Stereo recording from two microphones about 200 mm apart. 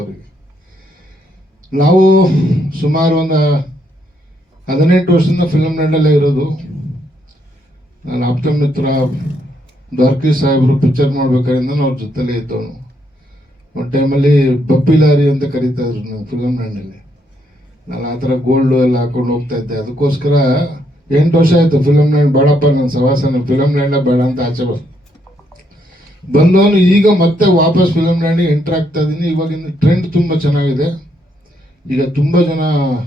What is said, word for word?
ನಾವು ಸುಮಾರು ಒಂದು ಹದಿನೆಂಟು ವರ್ಷದಿಂದ ಫಿಲ್ಮ್ ನಡಲ್ಲೇ ಇರೋದು. ನಾನು ಆಪ್ತ ಮಿತ್ರ ದ್ವಾರಕಿ ಸಾಹೇಬರು ಪಿಕ್ಚರ್ ಮಾಡ್ಬೇಕಾದ್ರಿಂದ ಅವ್ರ ಜೊತೆಲೇ ಇದ್ದವನು. ಒಂದು ಟೈಮಲ್ಲಿ ಬಪ್ಪಿ ಲಾರಿ ಅಂತ ಕರೀತಾ ಇದ್ರು ನಾನು ಫಿಲ್ಮ್ ನಡಲ್ಲಿ. ನಾನು ಆ ಥರ ಗೋಲ್ಡು ಎಲ್ಲ ಹಾಕೊಂಡು ಹೋಗ್ತಾ ಇದ್ದೆ. ಅದಕ್ಕೋಸ್ಕರ ಎಂಟು ವರ್ಷ ಆಯಿತು ಫಿಲಮ್ ಲ್ಯಾಂಡ್ ಬೇಡಪ್ಪ ನನ್ನ ಸವಾಸನ ಫಿಲಮ್ ಲ್ಯಾಂಡ ಬೇಡ ಅಂತ ಆಚೆ ಬಂದು ಬಂದವನು ಈಗ ಮತ್ತೆ ವಾಪಸ್ ಫಿಲಮ್ ಲ್ಯಾಂಡಿಗೆ ಎಂಟ್ರ್ ಆಗ್ತಾ ಇದ್ದೀನಿ. ಇವಾಗಿನ ಟ್ರೆಂಡ್ ತುಂಬ ಚೆನ್ನಾಗಿದೆ. ಈಗ ತುಂಬ ಜನ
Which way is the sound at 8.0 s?
45° right (ahead or behind).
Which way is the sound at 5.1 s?
45° right (ahead or behind).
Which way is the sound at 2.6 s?
45° right (ahead or behind).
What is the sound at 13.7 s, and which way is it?
A man's voice, 45° right (ahead or behind).